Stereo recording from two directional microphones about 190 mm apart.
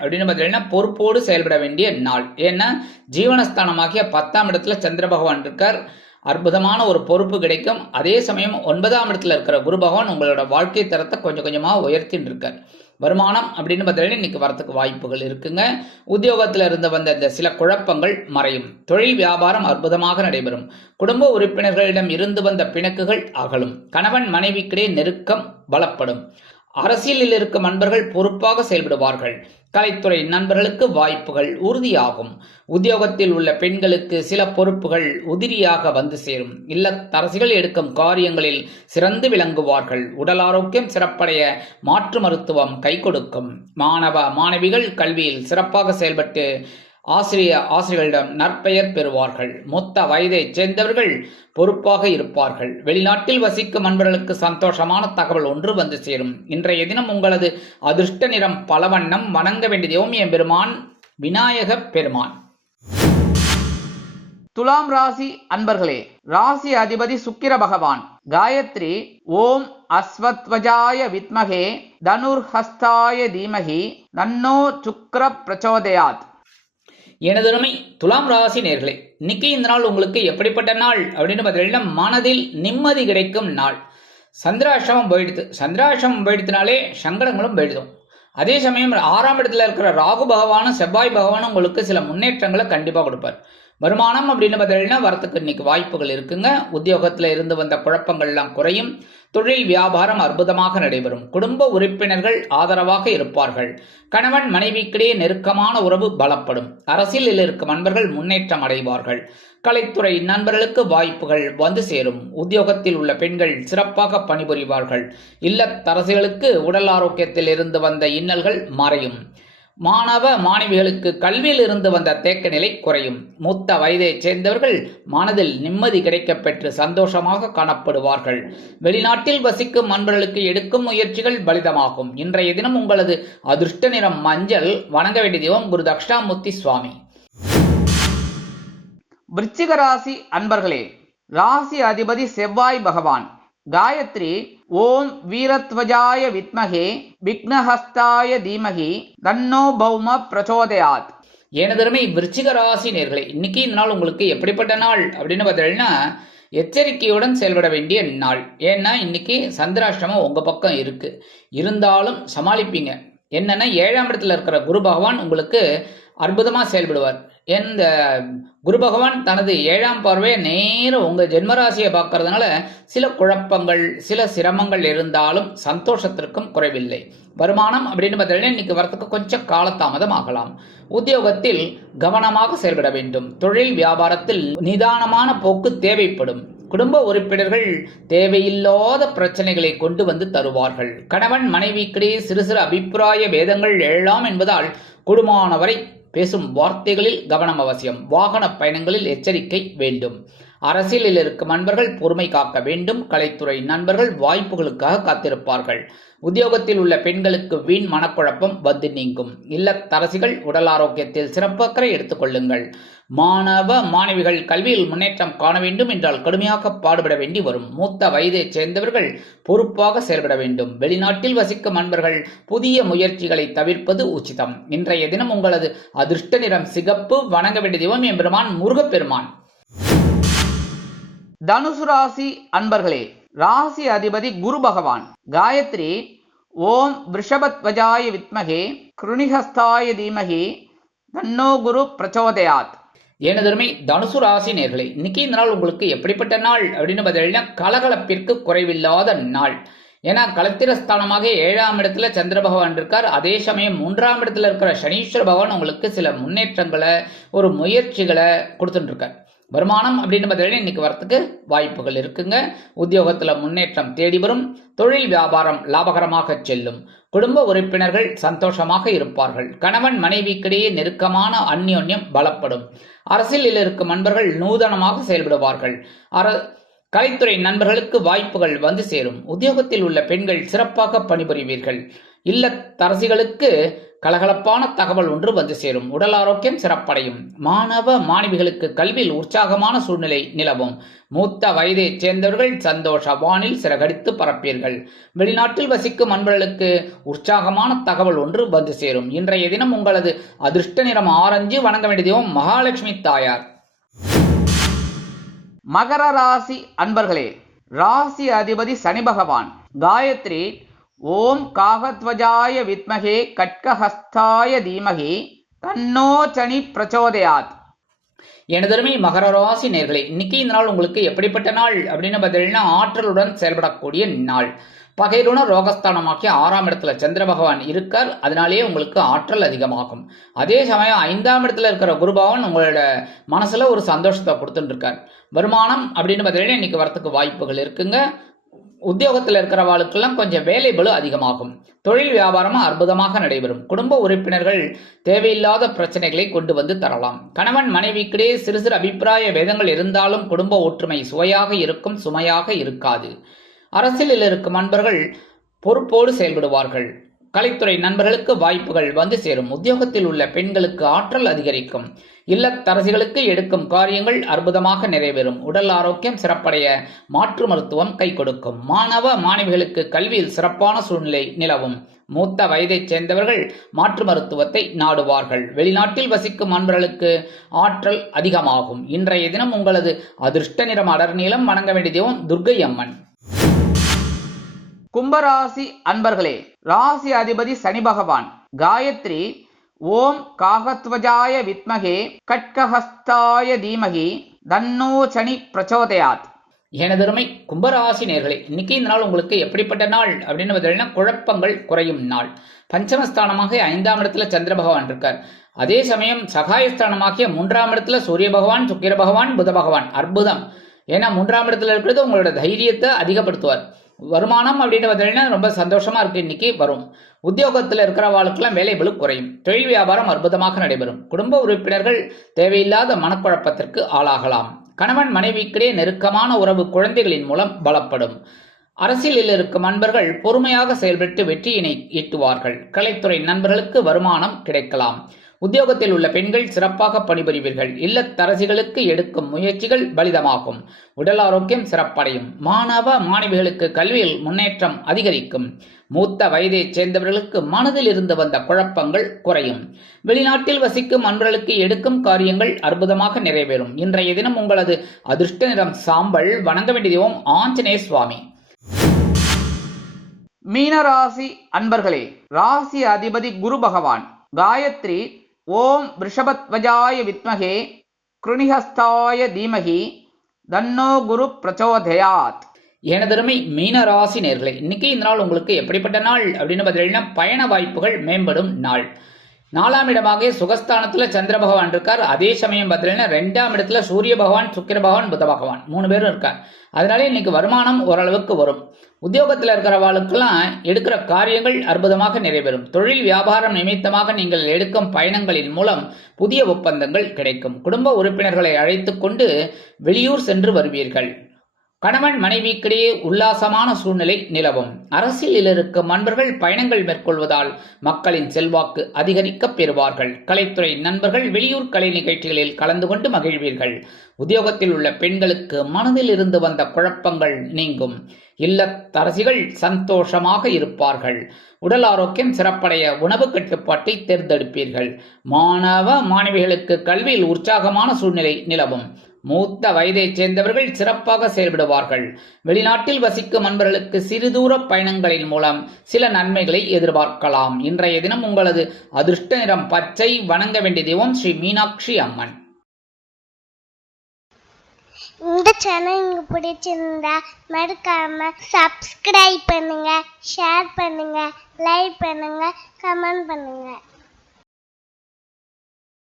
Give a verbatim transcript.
அப்படின்னு பார்த்தீங்கன்னா பொறுப்போடு செயல்பட வேண்டிய நாள். ஏன்னா ஜீவனஸ்தானமாகிய பத்தாம் இடத்துல சந்திர பகவான் இருக்கார். அற்புதமான ஒரு பொறுப்பு கிடைக்கும். அதே சமயம் ஒன்பதாம் இடத்துல இருக்கிற குரு பகவான் உங்களோட வாழ்க்கை தரத்தை கொஞ்சம் கொஞ்சமாக உயர்த்தின்னு இருக்கார். வருமானம் அப்படின்னு பார்த்தீங்கன்னா இன்னைக்கு வரத்துக்கு வாய்ப்புகள் இருக்குங்க. உத்தியோகத்தில் இருந்து வந்த இந்த சில குழப்பங்கள் மறையும். தொழில் வியாபாரம் அற்புதமாக நடைபெறும். குடும்ப உறுப்பினர்களிடம் இருந்து வந்த பிணக்குகள் அகலும். கணவன் மனைவிக்கிடையே நெருக்கம் பலப்படும். அரசியலில் இருக்கும் நண்பர்கள் பொறுப்பாக செயல்படுவார்கள். கலைத்துறை நண்பர்களுக்கு வாய்ப்புகள் உறுதியாகும். உத்தியோகத்தில் உள்ள பெண்களுக்கு சில பொறுப்புகள் உதிரியாக வந்து சேரும். இல்லத்தரசிகள் எடுக்கும் காரியங்களில் சிறந்து விளங்குவார்கள். உடல் ஆரோக்கியம் சிறப்படைய மாற்று மருத்துவம் கை கொடுக்கும். மாணவ மாணவிகள் கல்வியில் சிறப்பாக செயல்பட்டு ஆசிரிய ஆசிரியர்களிடம் நற்பெயர் பெறுவார்கள். மொத்த வயதைச் சேர்ந்தவர்கள் பொறுப்பாக இருப்பார்கள். வெளிநாட்டில் வசிக்கும் நண்பர்களுக்கு சந்தோஷமான தகவல் ஒன்று வந்து சேரும். இன்றைய தினம் உங்களது அதிர்ஷ்ட நிறம் பலவண்ணம். வணங்க வேண்டிய தெய்வம் எம்பெருமான் விநாயக பெருமான். துலாம் ராசி அன்பர்களே, ராசி அதிபதி சுக்கிர பகவான். காயத்ரி ஓம் அஸ்வத்வஜாய வித்மகே தனுர்ஹஸ்தாய தீமகி தன்னோ சுக்ர பிரச்சோதயாத். எனதருமை துலாம் ராசி நேர்களே, இன்னைக்கு இந்த நாள் உங்களுக்கு எப்படிப்பட்ட நாள் அப்படின்னு பார்த்தீங்கன்னா மனதில் நிம்மதி கிடைக்கும் நாள். சந்திராஷ்டமம் போயிடுது. சந்திராஷ்டமம் போயிடுத்துனாலே சங்கடங்களும் போயிடுதும். அதே சமயம் ஆறாம் இடத்துல இருக்கிற ராகு பகவானும் செவ்வாய் பகவானும் உங்களுக்கு சில முன்னேற்றங்களை கண்டிப்பாக கொடுப்பார். வருமானம் அப்படின்னு பார்த்தீங்கன்னா வரத்துக்கு இன்னைக்கு வாய்ப்புகள் இருக்குங்க. உத்தியோகத்தில் இருந்து வந்த குழப்பங்கள்லாம் குறையும். தொழில் வியாபாரம் அற்புதமாக நடைபெறும். குடும்ப உறுப்பினர்கள் ஆதரவாக இருப்பார்கள். கணவன் மனைவிக்கிடையே நெருக்கமான உறவு பலப்படும். அரசியலில் இருக்கும் நண்பர்கள் முன்னேற்றம் அடைவார்கள். கலைத்துறை நண்பர்களுக்கு வாய்ப்புகள் வந்து சேரும். உத்தியோகத்தில் உள்ள பெண்கள் சிறப்பாக பணிபுரிவார்கள். இல்லத்தரசிகளுக்கு உடல் ஆரோக்கியத்தில் இருந்து வந்த இன்னல்கள் மறையும். மாணவ மாணவிகளுக்கு கல்வியில் இருந்து வந்த தேக்க நிலை குறையும். மூத்த வயதைச் சேர்ந்தவர்கள் மனதில் நிம்மதி கிடைக்கப் பெற்று சந்தோஷமாக காணப்படுவார்கள். வெளிநாட்டில் வசிக்கும் நண்பர்களுக்கு எடுக்கும் முயற்சிகள் பலிதமாகும். இன்றைய தினம் உங்களது அதிர்ஷ்ட நிறம் மஞ்சள். வணங்க வேண்டிய தெய்வம் குரு தட்சிணாமூர்த்தி சுவாமி. விருச்சிக ராசி அன்பர்களே, ராசி அதிபதி செவ்வாய் பகவான். காயத்ரி ஓம் வீரத்வஜாய வித்மகே விக்னஹஸ்தாய தீமகி தன்னோ பௌம பிரச்சோதயாத். எனதருமை விருச்சிக ராசி நேர்களே, இன்னைக்கு இந்த நாள் உங்களுக்கு எப்படிப்பட்ட நாள் அப்படின்னு பார்த்தீங்கன்னா எச்சரிக்கையுடன் செயல்பட வேண்டிய நாள். ஏன்னா இன்னைக்கு சந்திராஷ்டமம் உங்க பக்கம் இருக்கு. இருந்தாலும் சமாளிப்பீங்க. என்னன்னா ஏழாம் இடத்துல இருக்கிற குரு பகவான் உங்களுக்கு அற்புதமா செயல்படுவார். இந்த குரு பகவான் தனது ஏழாம் பார்வையை நேரம் உங்க ஜென்மராசியை பார்க்கறதுனால சில குழப்பங்கள் சில சிரமங்கள் இருந்தாலும் சந்தோஷத்திற்கும் குறைவில்லை. வருமானம் அப்படின்னு பார்த்தீங்கன்னா இன்னைக்கு வரத்துக்கு கொஞ்சம் காலதாமதம் ஆகலாம். உத்தியோகத்தில் கவனமாக செயல்பட வேண்டும். தொழில் வியாபாரத்தில் நிதானமான போக்கு தேவைப்படும். குடும்ப உறுப்பினர்கள் தேவையில்லாத பிரச்சனைகளை கொண்டு வந்து தருவார்கள். கணவன் மனைவிக்கிடையே சிறு சிறு அபிப்பிராய வேதங்கள் எழலாம் என்பதால் குடும்பமானவரை பேசும் வார்த்தைகளில் கவனம் அவசியம். வாகன பயணங்களில் எச்சரிக்கை வேண்டும். அரசியலில் இருக்கும் நண்பர்கள் பொறுமை காக்க வேண்டும். கலைத்துறை நண்பர்கள் வாய்ப்புகளுக்காக காத்திருப்பார்கள். உத்தியோகத்தில் உள்ள பெண்களுக்கு வீண் மனக்குழப்பம் வந்து நீங்கும். இல்லத்தரசிகள் உடல் ஆரோக்கியத்தில் சிறப்பக்கறை எடுத்துக் கொள்ளுங்கள். மாணவ மாணவிகள் கல்வியில் முன்னேற்றம் காண வேண்டும் என்றால் கடுமையாக பாடுபட வேண்டி வரும். மூத்த வயதைச் சேர்ந்தவர்கள் பொறுப்பாக செயல்பட வேண்டும். வெளிநாட்டில் வசிக்கும் நண்பர்கள் புதிய முயற்சிகளை தவிர்ப்பது உச்சிதம். இன்றைய தினம் உங்களது அதிர்ஷ்ட நிறம் சிகப்பு. வணங்க வேண்டிய தெய்வம் எம்பெருமான் முருகப்பெருமான். தனுசு ராசி அன்பர்களே, ராசி அதிபதி குரு பகவான். காயத்ரி ஓம் விருஷபத்வஜாய வித்மகே கிருணிஹஸ்தாய தீமகி தன்னோ குரு பிரச்சோதயாத். எனதருமை தனுசு ராசி நேர்களே, இன்னைக்கு இந்த நாள் உங்களுக்கு எப்படிப்பட்ட நாள் அப்படின்னு பார்த்தீங்கன்னா கலகலப்பிற்கு குறைவில்லாத நாள். ஏன்னா கலத்திரஸ்தானமாக ஏழாம் இடத்துல சந்திர பகவான் இருக்கார். அதே சமயம் மூன்றாம் இடத்துல இருக்கிற சனீஸ்வர பகவான் உங்களுக்கு சில முன்னேற்றங்களை ஒரு முயற்சிகளை கொடுத்துட்டு இருக்கார். வருமானம் அப்படின்னு பார்த்தீங்கன்னா இன்னைக்கு வரத்துக்கு வாய்ப்புகள் இருக்குங்க. உத்தியோகத்தில் முன்னேற்றம் தேடி வரும். தொழில் வியாபாரம் லாபகரமாக செல்லும். குடும்ப உறுப்பினர்கள் சந்தோஷமாக இருப்பார்கள். கணவன் மனைவிக்கிடையே நெருக்கமான அந்யோன்யம் பலப்படும். அரசியலில் இருக்கும் நண்பர்கள் நூதனமாக செயல்படுவார்கள். அர கலைத்துறை நண்பர்களுக்கு வாய்ப்புகள் வந்து சேரும். உத்தியோகத்தில் உள்ள பெண்கள் சிறப்பாக பணிபுரிவீர்கள். இல்லத்தரசிகளுக்கு கலகலப்பான தகவல் ஒன்று வந்து சேரும். உடல் ஆரோக்கியம் சிறப்படையும். மாணவ மாணவிகளுக்கு கல்வியில் உற்சாகமான சூழ்நிலை நிலவும். மூத்த வயதை சேர்ந்தவர்கள் சந்தோஷ வானில் சிறகடித்து பரப்பீர்கள். வெளிநாட்டில் வசிக்கும் அன்பர்களுக்கு உற்சாகமான தகவல் ஒன்று வந்து சேரும். இன்றைய தினம் உங்களது அதிர்ஷ்ட நிறம் ஆரஞ்சு. வணங்க வேண்டியதும் மகாலட்சுமி தாயார். மகர ராசி அன்பர்களே, ராசி அதிபதி சனி பகவான். காயத்ரி ஓம் காகத்வஜாய வித்மகே கட்கஹஸ்தாய தீமகி தன்னோ சனி பிரச்சோதயாத். எனதருமை மகர ராசி நேயர்களே, இன்னைக்கு இந்த நாள் உங்களுக்கு எப்படிப்பட்ட நாள் அப்படின்னு பார்த்தீங்கன்னா ஆற்றலுடன் செயல்படக்கூடிய நாள். பகைருண ரோகஸ்தானமாக்கிய ஆறாம் இடத்துல சந்திர பகவான் இருக்கார். அதனாலேயே உங்களுக்கு ஆற்றல் அதிகமாகும். அதே சமயம் ஐந்தாம் இடத்துல இருக்கிற குரு பகவான் உங்களோட மனசுல ஒரு சந்தோஷத்தை கொடுத்துட்டு இருக்கார். வருமானம் அப்படின்னு பார்த்தீங்கன்னா இன்னைக்கு வரத்துக்கு வாய்ப்புகள் இருக்குங்க. உத்தியோகத்தில் இருக்கிறவாளுக்கெல்லாம் கொஞ்சம் வேலை பளு அதிகமாகும். தொழில் வியாபாரமும் அற்புதமாக நடைபெறும். குடும்ப உறுப்பினர்கள் தேவையில்லாத பிரச்சனைகளை கொண்டு வந்து தரலாம். கணவன் மனைவிக்கிடையே சிறு சிறு அபிப்பிராய வேதங்கள் இருந்தாலும் குடும்ப ஒற்றுமை சுவையாக இருக்கும், சுமையாக இருக்காது. அரசியலில் இருக்கும் நண்பர்கள் பொறுப்போடு செயல்படுவார்கள். கலைத்துறை நண்பர்களுக்கு வாய்ப்புகள் வந்து சேரும். உத்தியோகத்தில் உள்ள பெண்களுக்கு ஆற்றல் அதிகரிக்கும். இல்லத்தரசிகளுக்கு எடுக்கும் காரியங்கள் அற்புதமாக நிறைவேறும். உடல் ஆரோக்கியம் சிறப்படைய மாற்று மருத்துவம் கை கொடுக்கும். மாணவ மாணவிகளுக்கு கல்வியில் சிறப்பான சூழ்நிலை நிலவும். மூத்த வயதைச் சேர்ந்தவர்கள் மாற்று மருத்துவத்தை நாடுவார்கள். வெளிநாட்டில் வசிக்கும் அன்பர்களுக்கு ஆற்றல் அதிகமாகும். இன்றைய தினம் உங்களது அதிர்ஷ்ட நிறம் அடர் நீளம். வணங்க வேண்டியதும் துர்க்கை அம்மன். கும்பராசி அன்பர்களே, ராசி அதிபதி சனி பகவான். காயத்ரி ஓம் காகத்வஜாய வித்மகே கட்கஹஸ்தாய தீமகி தன்னோ சனி பிரச்சோதயாத். எனதருமை கும்பராசி நேயர்களே, இன்னைக்கு இந்த நாள் உங்களுக்கு எப்படிப்பட்ட நாள் அப்படின்னு பார்த்தீங்கன்னா குழப்பங்கள் குறையும் நாள். பஞ்சமஸ்தானமாக ஐந்தாம் இடத்துல சந்திர பகவான் இருக்கார். அதே சமயம் சகாயஸ்தானமாகிய மூன்றாம் இடத்துல சூரிய பகவான், சுக்கிர பகவான், புத பகவான். அற்புதம். ஏன்னா மூன்றாம் இடத்துல இருக்கிறது உங்களோட தைரியத்தை அதிகப்படுத்துவார். வருமானம் அப்படின்னு பார்த்தீங்கன்னா ரொம்ப சந்தோஷமா இருக்கு. இன்னைக்கு வரும். உத்தியோகத்தில் இருக்கிறவாளுக்கெல்லாம் வேலை பளு குறையும். தொழில் வியாபாரம் அற்புதமாக நடைபெறும். குடும்ப உறுப்பினர்கள் தேவையில்லாத மனக்குழப்பத்திற்கு ஆளாகலாம். கணவன் மனைவிக்கிடையே நெருக்கமான உறவு குழந்தைகளின் மூலம் பலப்படும். அரசியலில் இருக்கும் நண்பர்கள் பொறுமையாக செயல்பட்டு வெற்றியினை ஈட்டுவார்கள். கலைத்துறை நண்பர்களுக்கு வருமானம் கிடைக்கலாம். உத்தியோகத்தில் உள்ள பெண்கள் சிறப்பாக பணிபுரிவீர்கள். இல்லத்தரசிகளுக்கு எடுக்கும் முயற்சிகள் பலிதமாகும். உடல் ஆரோக்கியம் சிறப்படையும். மாணவ மாணவிகளுக்கு கல்வியில் முன்னேற்றம் அதிகரிக்கும். மூத்த வயதை சேர்ந்தவர்களுக்கு மனதில் இருந்து வந்த குழப்பங்கள் குறையும். வெளிநாட்டில் வசிக்கும் அன்பர்களுக்கு எடுக்கும் காரியங்கள் அற்புதமாக நிறைவேறும். இன்றைய தினம் உங்களது அதிர்ஷ்ட நிறம் சாம்பல். வணங்க வேண்டியதும் ஆஞ்சநேய சுவாமி. மீனராசி அன்பர்களே, ராசி அதிபதி குரு பகவான். காயத்ரி ஓம் ரிஷபத்வஜாய வித்மகே கிருணிஹஸ்தாய தீமகி தன்னோ குரு பிரச்சோதயாத். எனதருமை மீன ராசி நேயர்களே, இன்னைக்கு இந்த நாள் உங்களுக்கு எப்படிப்பட்ட நாள் அப்படின்னு பார்த்தீங்கன்னா பயண வாய்ப்புகள் மேம்படும் நாள். நாலாம் இடமாக சுகஸ்தானத்துல சந்திர பகவான் இருக்கார். அதே சமயம் பார்த்தீங்கன்னா ரெண்டாம் இடத்துல சூரிய பகவான், சுக்கிர பகவான், புத பகவான் மூணு பேரும் இருக்கார். அதனால இன்னைக்கு வருமானம் ஓரளவுக்கு வரும். உத்தியோகத்தில் இருக்கிறவாளுக்கெல்லாம் எடுக்கிற காரியங்கள் அற்புதமாக நிறைவேறும். தொழில் வியாபாரம் நிமித்தமாக நீங்கள் எடுக்கும் பயணங்களின் மூலம் புதிய ஒப்பந்தங்கள் கிடைக்கும். குடும்ப உறுப்பினர்களை அழைத்து கொண்டு வெளியூர் சென்று வருவீர்கள். கணவன் மனைவிக்கிடையே உல்லாசமான சூழ்நிலை நிலவும். அரசியலில் இருக்கும் நண்பர்கள் பயணங்கள் மேற்கொள்வதால் மக்களின் செல்வாக்கு அதிகரிக்க பெறுவார்கள். கலைத்துறை நண்பர்கள் வெளியூர் கலை நிகழ்ச்சிகளில் கலந்து கொண்டு மகிழ்வீர்கள். உத்தியோகத்தில் உள்ள பெண்களுக்கு மனதில் இருந்து வந்த குழப்பங்கள் நீங்கும். இல்லத்தரசிகள் சந்தோஷமாக இருப்பார்கள். உடல் ஆரோக்கியம் சிறப்படைய உணவு கட்டுப்பாட்டை தேர்ந்தெடுப்பீர்கள். மாணவ மாணவிகளுக்கு கல்வியில் உற்சாகமான சூழ்நிலை நிலவும். மூத்த வயதைச் சேர்ந்தவர்கள் சிறப்பாக செயல்படுவார்கள். வெளிநாட்டில் வசிக்கும் நண்பர்களுக்கு சிறு தூர பயணங்களின் மூலம் சில நன்மைகளை எதிர்பார்க்கலாம். இன்றைய தினம் உங்களது அதிர்ஷ்ட நிறம் பச்சை. வணங்க வேண்டிய தெய்வம் ஸ்ரீ மீனாட்சி அம்மன். இந்த சேனல் உங்களுக்கு பிடிச்சிருந்தா மறக்காம சப்ஸ்கிரைப் பண்ணுங்க, ஷேர் பண்ணுங்க, லைக் பண்ணுங்க, கமெண்ட் பண்ணுங்க.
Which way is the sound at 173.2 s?
40° left (ahead or behind).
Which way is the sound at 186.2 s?
35° left (ahead or behind).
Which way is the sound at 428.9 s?
25° left (ahead or behind).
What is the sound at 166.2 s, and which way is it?
Speech, 25° left (ahead or behind).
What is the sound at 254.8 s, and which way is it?
Speech, 30° left (ahead or behind).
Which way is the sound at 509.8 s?
30° left (ahead or behind).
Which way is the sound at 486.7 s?
25° left (ahead or behind).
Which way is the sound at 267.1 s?
30° left (ahead or behind).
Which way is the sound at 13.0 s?
30° left (ahead or behind).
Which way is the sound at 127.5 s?
45° left (ahead or behind).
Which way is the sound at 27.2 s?
30° left (ahead or behind).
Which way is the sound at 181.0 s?
25° left (ahead or behind).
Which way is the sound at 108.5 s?
30° left (ahead or behind).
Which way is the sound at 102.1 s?
30° left (ahead or behind).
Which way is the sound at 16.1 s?
30° left (ahead or behind).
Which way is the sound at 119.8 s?
30° left (ahead or behind).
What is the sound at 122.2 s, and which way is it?
Speech, 45° left (ahead or behind).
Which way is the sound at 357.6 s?
30° left (ahead or behind).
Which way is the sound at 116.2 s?
Centre (ahead or behind).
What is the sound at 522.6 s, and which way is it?
A man's voice, 30° left (ahead or behind).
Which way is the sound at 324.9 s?
30° left (ahead or behind).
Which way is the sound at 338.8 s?
25° left (ahead or behind).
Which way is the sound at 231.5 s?
Centre (ahead or behind).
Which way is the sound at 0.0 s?
30° left (ahead or behind).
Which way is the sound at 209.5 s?
30° left (ahead or behind).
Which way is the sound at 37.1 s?
30° left (ahead or behind).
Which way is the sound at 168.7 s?
30° left (ahead or behind).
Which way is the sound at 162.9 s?
30° left (ahead or behind).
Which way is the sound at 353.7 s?
25° left (ahead or behind).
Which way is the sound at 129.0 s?
30° left (ahead or behind).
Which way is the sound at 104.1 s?
30° left (ahead or behind).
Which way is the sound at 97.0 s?
30° left (ahead or behind).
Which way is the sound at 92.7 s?
25° left (ahead or behind).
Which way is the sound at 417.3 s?
25° left (ahead or behind).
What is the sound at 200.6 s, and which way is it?
Speech, 30° left (ahead or behind).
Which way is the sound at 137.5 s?
Centre (ahead or behind).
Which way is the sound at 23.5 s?
35° left (ahead or behind).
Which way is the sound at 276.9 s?
25° left (ahead or behind).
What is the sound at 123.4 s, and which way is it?
Speech, 30° left (ahead or behind).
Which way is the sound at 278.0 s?
30° left (ahead or behind).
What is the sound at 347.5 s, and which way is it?
Speech, 25° left (ahead or behind).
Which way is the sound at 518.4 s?
30° left (ahead or behind).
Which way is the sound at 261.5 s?
30° left (ahead or behind).